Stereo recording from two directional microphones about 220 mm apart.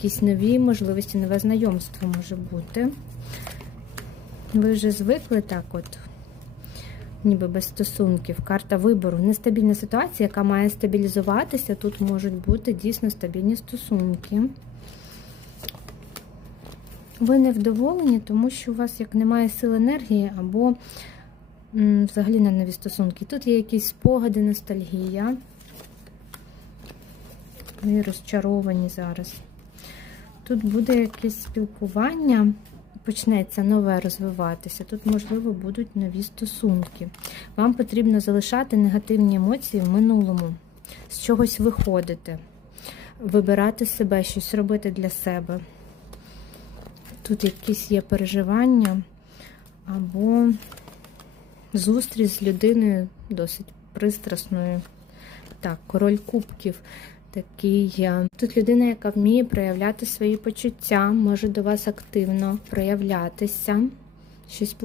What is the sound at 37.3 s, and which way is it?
A woman's voice, 55° left (ahead or behind).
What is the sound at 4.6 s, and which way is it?
Speech, 50° left (ahead or behind).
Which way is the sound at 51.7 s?
50° left (ahead or behind).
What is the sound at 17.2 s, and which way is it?
Speech, 55° left (ahead or behind).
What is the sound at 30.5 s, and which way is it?
A woman's voice, 45° left (ahead or behind).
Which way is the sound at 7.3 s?
50° left (ahead or behind).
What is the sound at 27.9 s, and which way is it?
A woman's voice, 50° left (ahead or behind).